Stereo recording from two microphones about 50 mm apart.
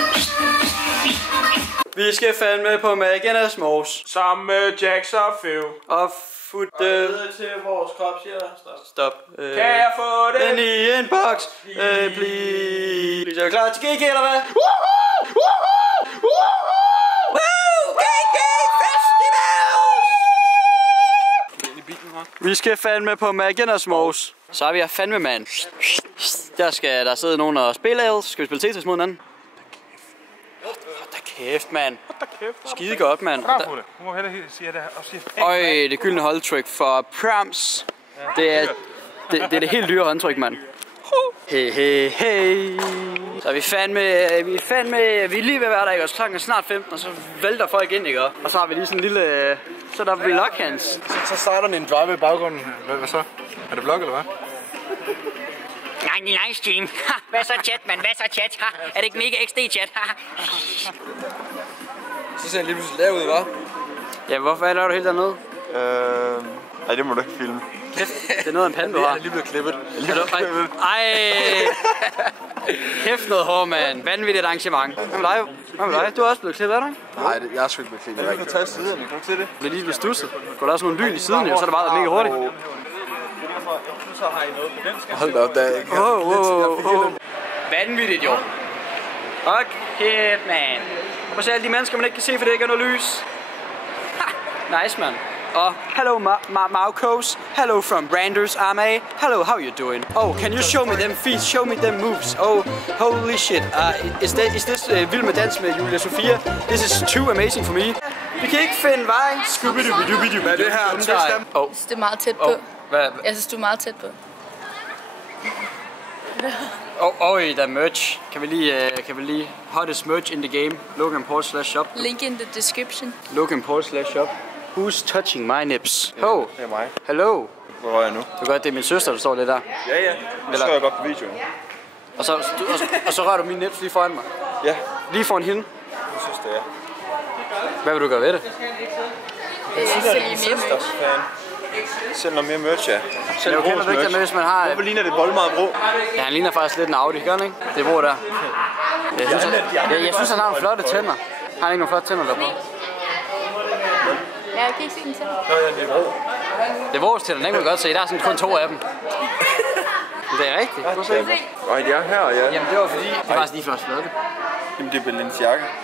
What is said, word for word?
Vi skal fandme på Magenes Mors. Sammen med Jax og Phil. Og futte... Og videre til vores kropsjæler. Stop. Stop. Øh, kan jeg få den? Den i en boks? Øh, please. Please, er du klar til G G eller hvad? Woohoo! Woohoo! Woohoo! Woo! G G Festival! Vi skal fandme på Magenes Mors. Så er vi her fandme, mand. Der skal der sidde nogen og spille af. Skal vi spille Tetris mod hinanden? Hold da kæft, mand. Skide godt, mand. Hun må hellere sige det og sige pænt. Øj, det gyldne holdtryk for Prams. Det er det, det er det helt dyre håndtryk, mand. Hey, hey, hey. Så er vi fandme, vi er fandme, vi er lige ved at være der, ikke? Og klokken er snart femten, og så vælter folk ind, ikke? Og så har vi lige sådan en lille, så der er vlog hans. Så, så starter den en drive i baggrunden. Hvad, hvad så? Er det vlog, eller hvad? Nej, en livestream. Hvad så chat, mand? Hvad så chat? Ha? Er det ikke mega X D chat? Så ser han lige pludselig lavet ud, hva'? Ja, hvorfor er du helt dernede? Øh... Ej, det må du ikke filme. Det er noget af en pande, du har. Jeg er lige blevet klippet. Jeg er lige blevet klippet. Ej! Kæft noget hår, mand. Vanvittigt arrangement. Hvad med dig? Hvad med dig? Du er også blevet klippet, er du ikke? Nej, det, jeg er sgu ikke blevet klippet. Jeg kan tage siderne. Kan du ikke se det? Det er lige blevet stusset. Går der også nogle lyn i siden, så er det bare mega hurtigt. Hold da op, der er ikke. Wow, wow, wow. Vanvittigt, jo. Fuck, kæft, man. Prøv at se alle de mennesker, man ikke kan se, for det ikke er noget lys. Ha, nice, man. Oh, hello, Ma Ma Maukos. Hello from Branders Army. Hello, how you doing? Oh, can you show me them feet? Show me them moves. Oh, holy shit. Uh, is, that, is this uh, Vild med Dans med Julia Sofia? This is too amazing for me. Vi kan ikke finde vej. Scooby-Dooby-Dooby-Doo. Hvad er det her? Oh. Det er meget tæt på. Oh. Hvad? Jeg synes, du er meget tæt på. Åh, oh, der er merch. Kan vi lige, uh, kan vi lige... Hottest merch in the game. Logan Paul slash shop. Link in the description. Logan Paul slash shop. Who's touching my nips? Ja, oh, det er mig. Hello. Hvor er jeg nu? Det er godt, det er min søster, der står lidt der. Ja, ja. Nu står jeg godt på videoen. Og så, du, og, så, og så rører du mine nips lige foran mig? Ja. Lige foran hende? Jeg synes det er. Hvad vil du gøre ved det? Jeg synes, det er min søsters fan. Send noget mere merch, ja. Send noget merch. Vigtigt med, hvis man har... Hvorfor ligner det Voldemar Bro? Ja, han ligner faktisk lidt en Audi, gør han ikke? Det er Bro der. Jeg synes, han, jeg, jeg synes, han har nogle flotte tænder. Har han ikke nogle flotte tænder der på? Ja, jeg kan ikke se den tænder. Det er vores tænder, den kan du godt se. Der er sådan kun to af dem. Det er rigtigt. Nej, de er her, ja. Jamen, det var fordi... Det er faktisk lige først flotte. Jamen, det er Balenciaga.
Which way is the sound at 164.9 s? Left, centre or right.
Right.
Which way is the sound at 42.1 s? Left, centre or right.
Right.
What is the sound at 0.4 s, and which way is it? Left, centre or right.
Music, left.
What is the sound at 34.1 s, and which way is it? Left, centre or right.
Speech, left.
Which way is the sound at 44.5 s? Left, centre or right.
Left.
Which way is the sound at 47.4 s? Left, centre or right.
Centre.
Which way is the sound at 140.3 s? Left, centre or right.
Centre.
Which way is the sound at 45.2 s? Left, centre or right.
Centre.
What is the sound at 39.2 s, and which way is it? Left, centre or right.
Speech, left.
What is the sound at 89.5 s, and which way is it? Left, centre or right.
Speech, centre.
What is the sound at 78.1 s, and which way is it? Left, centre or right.
Speech, right.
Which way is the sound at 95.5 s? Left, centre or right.
Left.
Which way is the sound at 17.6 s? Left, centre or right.
Centre.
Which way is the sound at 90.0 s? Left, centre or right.
Left.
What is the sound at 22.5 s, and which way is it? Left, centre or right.
Speech, centre.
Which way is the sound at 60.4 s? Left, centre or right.
Left.